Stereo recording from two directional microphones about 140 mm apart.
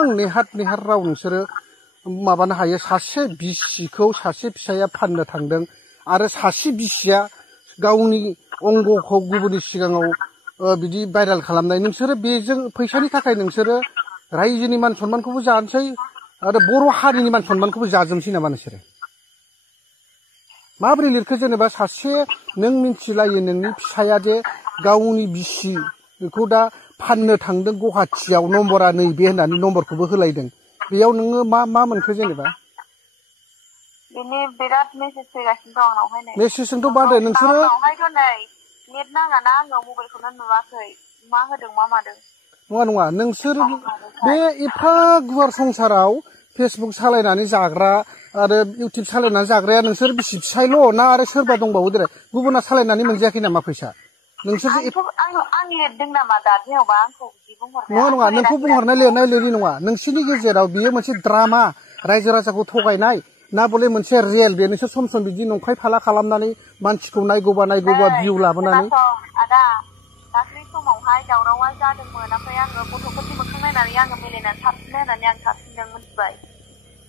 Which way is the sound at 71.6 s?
35° left (ahead or behind).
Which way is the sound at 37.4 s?
30° left (ahead or behind).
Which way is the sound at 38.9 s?
30° left (ahead or behind).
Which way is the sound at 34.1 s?
25° left (ahead or behind).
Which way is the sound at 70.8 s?
35° left (ahead or behind).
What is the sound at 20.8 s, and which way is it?
A man's voice, 15° right (ahead or behind).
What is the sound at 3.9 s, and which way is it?
A man's voice, 10° right (ahead or behind).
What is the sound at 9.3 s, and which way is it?
Speech, 40° left (ahead or behind).